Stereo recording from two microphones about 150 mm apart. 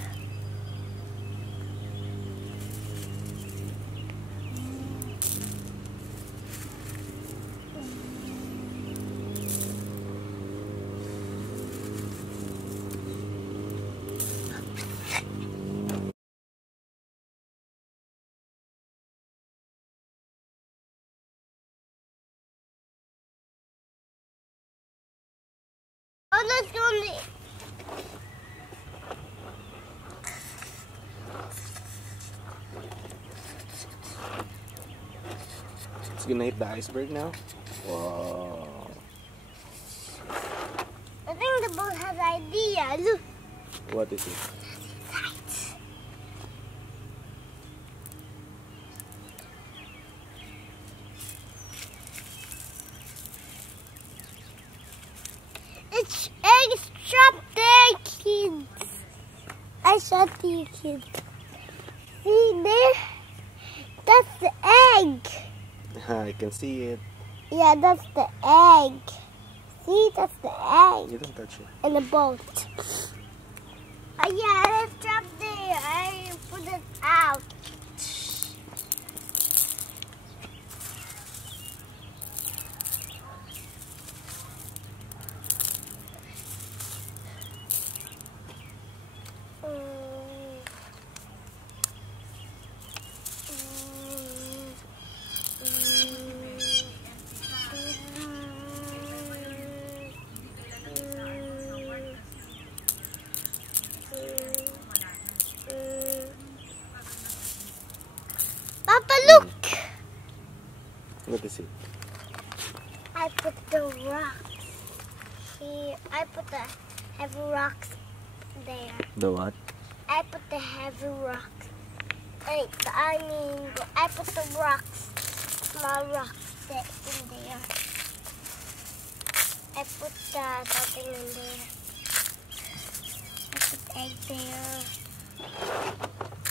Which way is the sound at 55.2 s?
Centre (ahead or behind).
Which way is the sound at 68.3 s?
20° right (ahead or behind).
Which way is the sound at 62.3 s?
20° right (ahead or behind).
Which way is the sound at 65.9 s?
Centre (ahead or behind).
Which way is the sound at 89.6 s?
5° right (ahead or behind).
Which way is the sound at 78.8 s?
10° left (ahead or behind).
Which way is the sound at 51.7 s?
Centre (ahead or behind).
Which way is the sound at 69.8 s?
15° right (ahead or behind).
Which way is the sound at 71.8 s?
30° right (ahead or behind).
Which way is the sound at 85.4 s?
10° left (ahead or behind).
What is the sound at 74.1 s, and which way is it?
Child singing, 5° right (ahead or behind).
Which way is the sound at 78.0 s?
Centre (ahead or behind).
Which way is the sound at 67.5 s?
20° right (ahead or behind).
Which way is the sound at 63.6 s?
35° right (ahead or behind).